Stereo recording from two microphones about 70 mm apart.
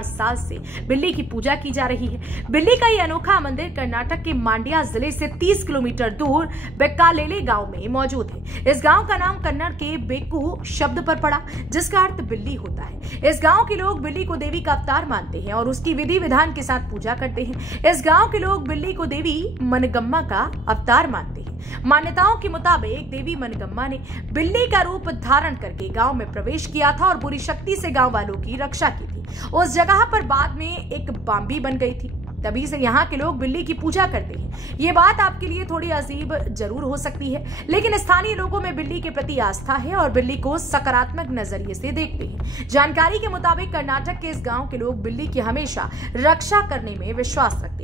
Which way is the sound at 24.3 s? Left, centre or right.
Right.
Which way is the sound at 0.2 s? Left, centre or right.
Right.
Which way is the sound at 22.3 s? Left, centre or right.
Right.